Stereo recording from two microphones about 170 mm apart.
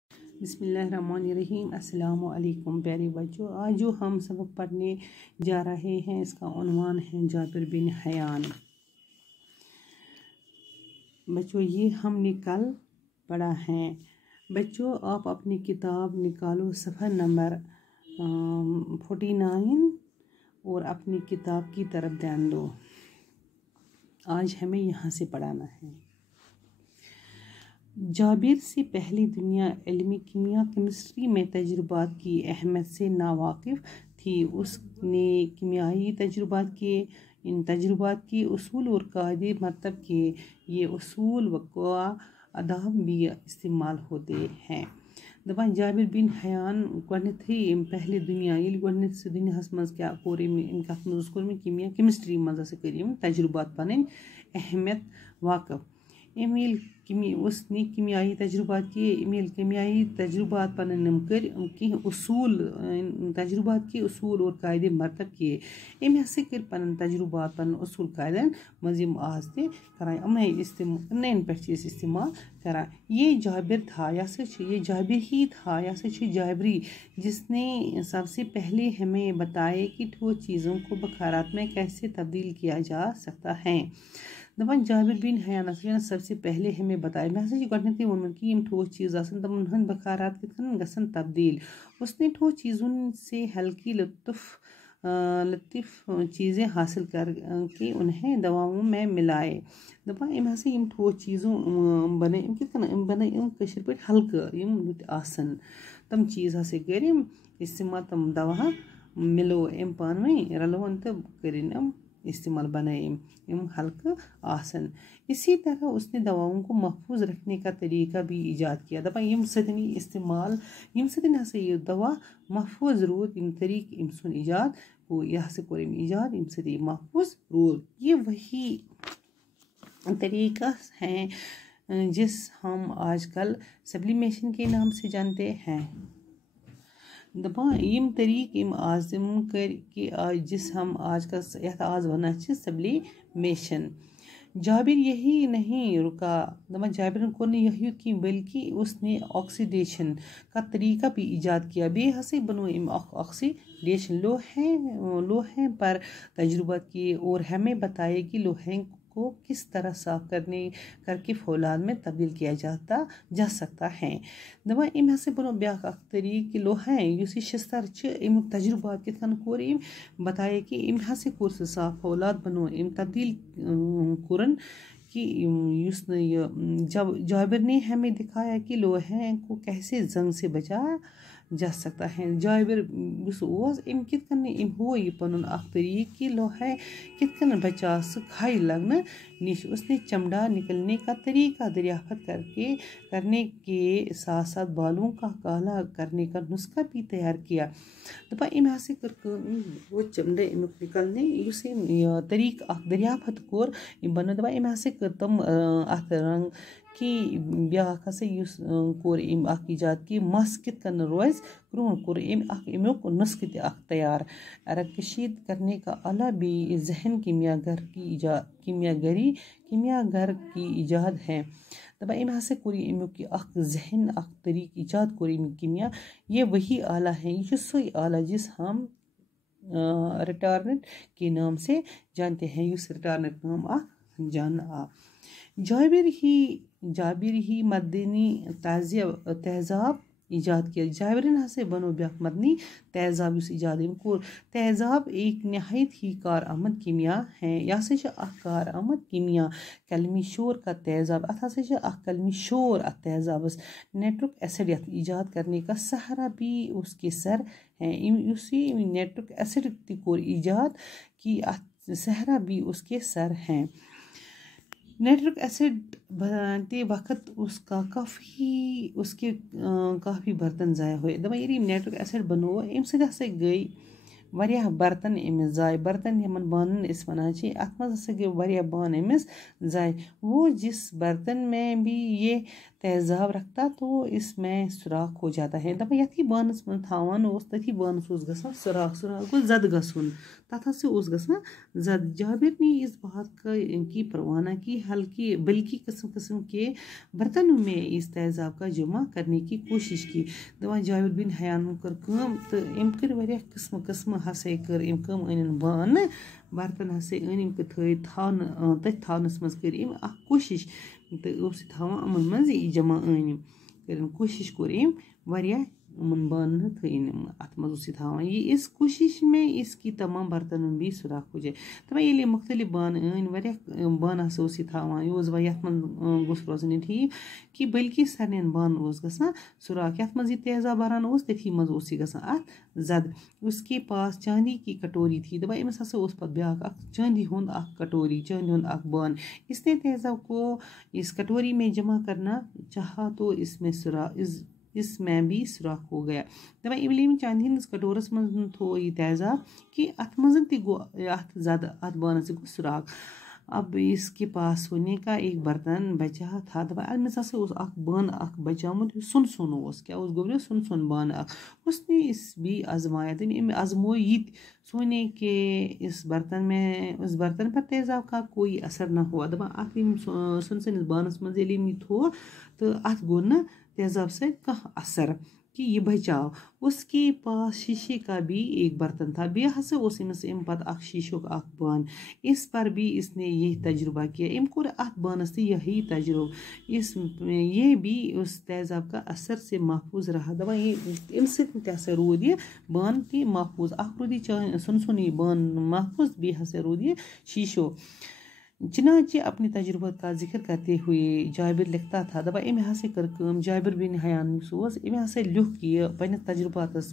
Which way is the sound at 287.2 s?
5° right (ahead or behind).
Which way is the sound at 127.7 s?
15° left (ahead or behind).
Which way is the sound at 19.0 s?
10° left (ahead or behind).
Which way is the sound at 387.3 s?
10° left (ahead or behind).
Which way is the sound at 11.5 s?
15° left (ahead or behind).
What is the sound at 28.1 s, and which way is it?
Speech, 5° left (ahead or behind).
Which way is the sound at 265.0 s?
Centre (ahead or behind).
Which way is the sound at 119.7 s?
15° left (ahead or behind).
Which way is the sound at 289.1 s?
Centre (ahead or behind).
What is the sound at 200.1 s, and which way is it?
Speech, 40° left (ahead or behind).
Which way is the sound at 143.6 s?
Centre (ahead or behind).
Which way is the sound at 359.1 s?
Centre (ahead or behind).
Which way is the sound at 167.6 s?
Centre (ahead or behind).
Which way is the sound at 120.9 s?
5° left (ahead or behind).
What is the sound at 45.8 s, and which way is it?
Speech, 5° left (ahead or behind).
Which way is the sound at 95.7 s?
10° left (ahead or behind).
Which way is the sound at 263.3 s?
Centre (ahead or behind).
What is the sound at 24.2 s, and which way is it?
Speech, centre (ahead or behind).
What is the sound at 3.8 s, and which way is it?
Speech, 5° left (ahead or behind).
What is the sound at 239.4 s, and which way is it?
Speech, centre (ahead or behind).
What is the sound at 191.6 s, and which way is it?
Speech, centre (ahead or behind).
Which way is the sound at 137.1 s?
Centre (ahead or behind).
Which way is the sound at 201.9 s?
5° left (ahead or behind).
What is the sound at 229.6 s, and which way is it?
Speech, 5° right (ahead or behind).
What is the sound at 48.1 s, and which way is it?
Speech, 10° left (ahead or behind).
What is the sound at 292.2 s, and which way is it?
Speech, centre (ahead or behind).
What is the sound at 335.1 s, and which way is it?
Speech, 5° left (ahead or behind).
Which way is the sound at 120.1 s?
15° left (ahead or behind).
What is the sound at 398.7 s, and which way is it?
Speech, 5° left (ahead or behind).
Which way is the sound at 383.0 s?
5° left (ahead or behind).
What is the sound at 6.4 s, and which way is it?
Speech, 5° left (ahead or behind).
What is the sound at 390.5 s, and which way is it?
Speech, 20° left (ahead or behind).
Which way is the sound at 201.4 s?
25° left (ahead or behind).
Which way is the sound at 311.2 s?
10° left (ahead or behind).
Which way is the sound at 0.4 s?
10° left (ahead or behind).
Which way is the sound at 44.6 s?
10° left (ahead or behind).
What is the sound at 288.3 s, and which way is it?
Speech, 20° left (ahead or behind).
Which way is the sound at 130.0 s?
5° left (ahead or behind).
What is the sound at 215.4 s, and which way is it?
Speech, centre (ahead or behind).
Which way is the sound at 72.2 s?
10° left (ahead or behind).